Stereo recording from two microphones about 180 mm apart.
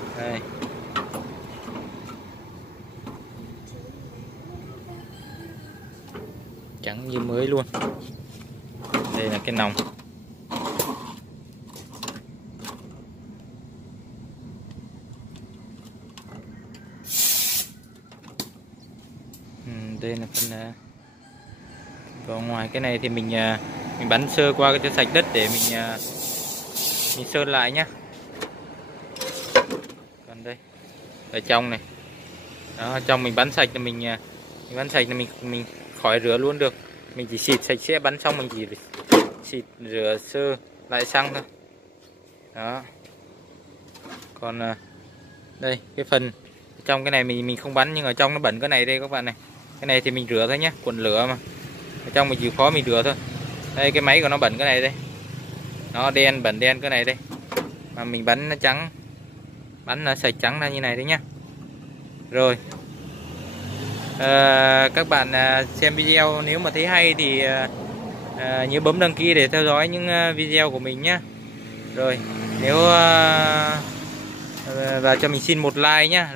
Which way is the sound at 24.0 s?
10° right (ahead or behind).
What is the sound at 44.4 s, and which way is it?
A man's voice, 10° right (ahead or behind).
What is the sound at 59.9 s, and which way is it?
Speech, 10° right (ahead or behind).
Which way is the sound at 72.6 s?
10° right (ahead or behind).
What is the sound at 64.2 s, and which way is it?
Speech, 10° right (ahead or behind).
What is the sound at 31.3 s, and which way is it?
A man's voice, 5° right (ahead or behind).